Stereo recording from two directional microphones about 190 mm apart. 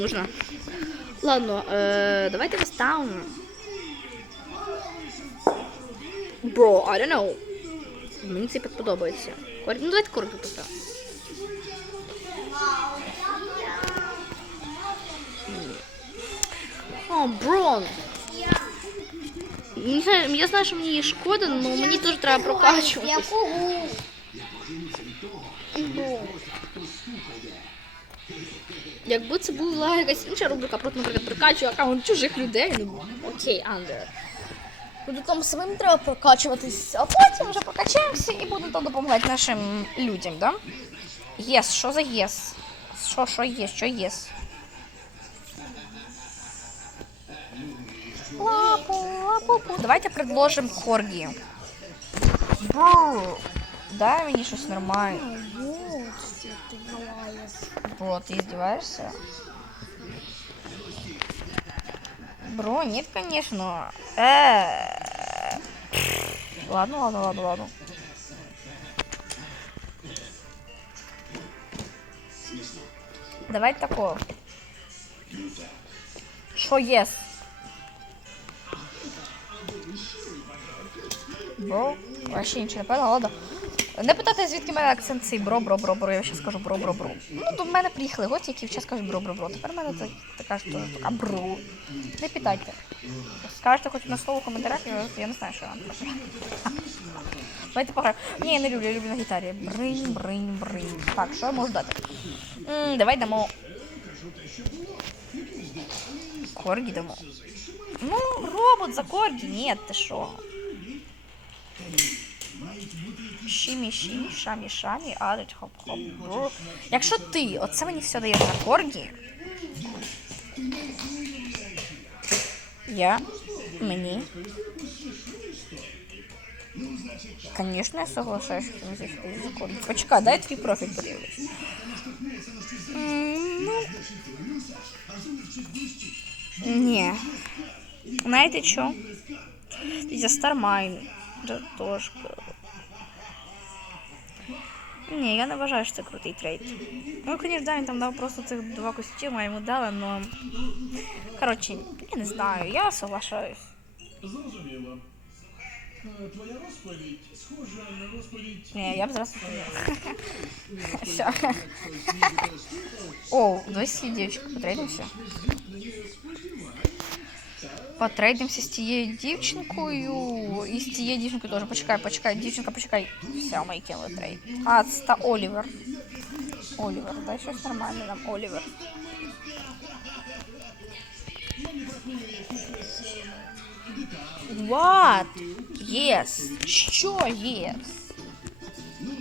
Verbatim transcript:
нужно. Ладно, э, давайте поставим. Bro, I don't know. Мені це подобається. Ну, давайте коротко поставимо. О, Брон. Не знаю, я знаю, що мені є шкода, але мені теж треба прокачуватися. Якби це була якась інша рубрика, просто, наприклад, прокачую аккаунт чужих людей, ну, окей, Андер. Буду там самим треба прокачуватись, а потім вже прокачаємося і будемо допомагати нашим людям, да? Єс, що за єс? Що, що є, що єс? Лапу, лапу, давайте предложим Коргі. Бро, дай мені щось нормальне. Бро, ти издеваешься? Бро, нет, конечно. Э-э-э. Ладно, ладно, ладно, ладно. Давайте такое. Шо yes? Бро, вообще нічого не поняла, ладно. Не питайте, звідки в мене акцент цей бро-бро-бро-бро, я ще скажу бро-бро-бро. Ну, до мене приїхали гості, які зараз кажуть бро-бро-бро. Тепер в мене це така ж теж така бро. Не питайте. Скажете хоч на слово в коментарях, я не знаю, що я вам кажу. Давайте пограємо. Ні, я не люблю, я люблю на гітарі. Бринь, бринь, бринь. Так, що я можу дати? М-м, давай дамо. Коргі дамо. Ну, робот за Коргі. Ні, ти що? Шимі, шимі, шамі, шамі, адить, хоп-хоп, бро. Якщо ти, оце мені все даєш на Коргі, я, мені, конечно, я соглашаюсь, що ти здесь за Коргі. Почекай, дай твій профіль подивлюсь. Ну, ні. Знаєте що? Ти за Стармайн, Джартошка. Ні, я не вважаю, що це крутий трейд. Ну, звісно, да, він там дав просто цих два костюми, йому дали, але... Коротше, я не знаю, я соглашаюсь. Зрозуміло. Твоя розповідь схожа на розповідь... Ні, я б зараз не все. О, дивись, дівчинка, потрейдимося. Потрейдимося з тією дівчинкою і з тією дівчинкою теж. Почекай, почекай, дівчинка, почекай. Все, ми кинули трейд. А, це Олівер. Олівер, дай щось нормальне нам, Олівер. What? Yes. Що yes?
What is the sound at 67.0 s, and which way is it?
Speech, 25° left (ahead or behind).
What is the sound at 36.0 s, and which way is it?
A woman's voice, 40° left (ahead or behind).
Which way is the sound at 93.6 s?
5° left (ahead or behind).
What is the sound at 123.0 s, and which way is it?
A woman's voice, 10° left (ahead or behind).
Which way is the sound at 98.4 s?
15° left (ahead or behind).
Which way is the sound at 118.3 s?
15° right (ahead or behind).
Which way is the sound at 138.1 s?
5° left (ahead or behind).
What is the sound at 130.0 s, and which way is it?
Speech, 30° left (ahead or behind).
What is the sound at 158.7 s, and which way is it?
Speech, 5° left (ahead or behind).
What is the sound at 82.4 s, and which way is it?
Speech, 20° right (ahead or behind).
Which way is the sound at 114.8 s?
10° left (ahead or behind).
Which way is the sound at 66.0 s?
30° left (ahead or behind).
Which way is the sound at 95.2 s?
5° left (ahead or behind).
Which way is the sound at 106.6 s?
5° left (ahead or behind).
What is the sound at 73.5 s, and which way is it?
Speech, 30° left (ahead or behind).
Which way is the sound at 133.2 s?
25° left (ahead or behind).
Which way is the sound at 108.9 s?
Centre (ahead or behind).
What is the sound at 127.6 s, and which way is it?
A woman's voice, 15° left (ahead or behind).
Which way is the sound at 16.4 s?
10° left (ahead or behind).